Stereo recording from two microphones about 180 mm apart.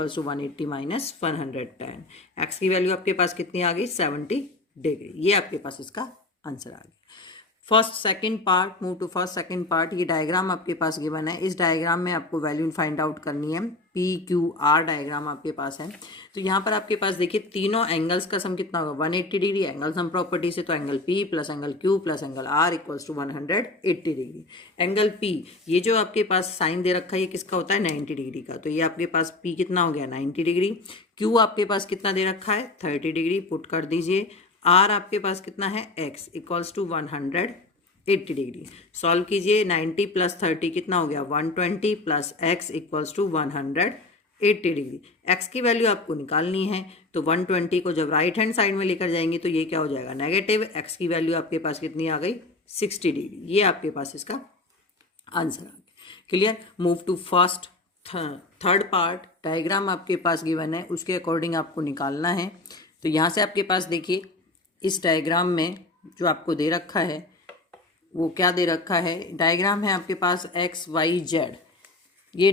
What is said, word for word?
So one eighty minus one hundred ten, x की value आपके पास कितनी आ गई सेवेंटी डिग्री। ये आपके पास इसका आंसर आ गया। First second part, move to first second part. ये डायग्राम आपके पास गिवन है, इस डायग्राम में आपको वैल्यू फाइंड आउट करनी है। पी क्यू आर डायग्राम आपके पास है। तो यहाँ पर आपके पास देखिए तीनों एंगल्स का सम कितना होगा one eighty degree, angle sum property से तो angle P plus angle Q plus angle are equals to one eighty degree. Angle P ये जो आपके पास साइन दे रखा है ये किसका होता है नाइन्टी डिग्री का, तो ये आपके पास पी कितना हो गया नाइन्टी डिग्री। क्यू आपके पास कितना दे रखा है थर्टी डिग्री, पुट कर दीजिए। आर आपके पास कितना है x equals to one eighty degree. Solve कीजिए, नाइन्टी प्लस थर्टी कितना हो गया one twenty plus x equals to one eighty degree. X की वैल्यू आपको निकालनी है, तो वन ट्वेंटी को जब राइट हैंड साइड में लेकर जाएंगे तो ये क्या हो जाएगा नेगेटिव। एक्स की वैल्यू आपके पास कितनी आ गई सिक्सटी डिग्री। ये आपके पास इसका आंसर आ गया। Clear. Move to first third part. Diagram आपके पास गिवन है, उसके अकॉर्डिंग आपको निकालना है। तो यहाँ से आपके पास देखिए इस डायग्राम में जो आपको दे रखा है वो क्या दे रखा है, डायग्राम है आपके पास एक्स वाई जेड।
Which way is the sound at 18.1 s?
30° left (ahead or behind).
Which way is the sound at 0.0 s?
25° left (ahead or behind).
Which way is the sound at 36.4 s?
35° left (ahead or behind).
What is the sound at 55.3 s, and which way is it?
Speech, 25° left (ahead or behind).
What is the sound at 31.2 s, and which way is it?
Speech, 25° left (ahead or behind).